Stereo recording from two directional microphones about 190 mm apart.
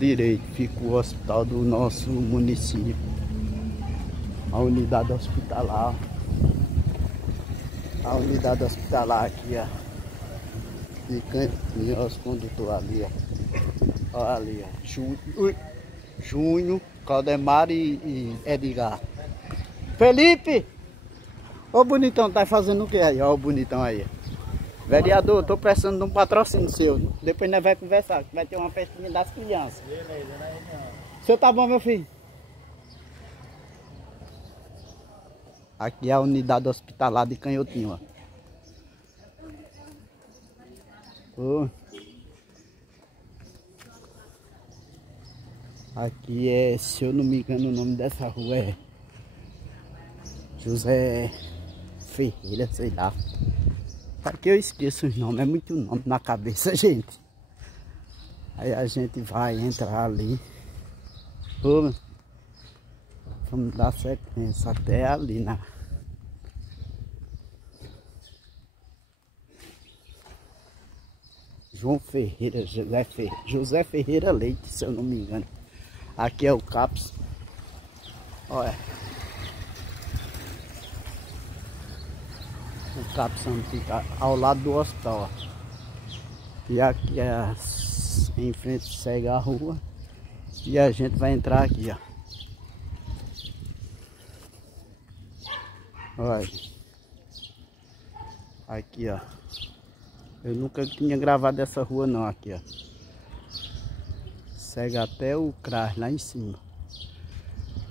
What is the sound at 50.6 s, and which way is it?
Speech, 25° right (ahead or behind).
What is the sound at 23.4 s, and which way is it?
Speech, centre (ahead or behind).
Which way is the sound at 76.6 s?
20° left (ahead or behind).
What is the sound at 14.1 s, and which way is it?
Speech, 10° left (ahead or behind).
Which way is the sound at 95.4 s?
40° left (ahead or behind).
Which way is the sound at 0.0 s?
Centre (ahead or behind).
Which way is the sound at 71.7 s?
25° right (ahead or behind).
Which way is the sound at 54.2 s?
15° right (ahead or behind).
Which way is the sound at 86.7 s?
15° right (ahead or behind).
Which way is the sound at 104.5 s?
15° left (ahead or behind).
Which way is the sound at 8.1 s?
15° left (ahead or behind).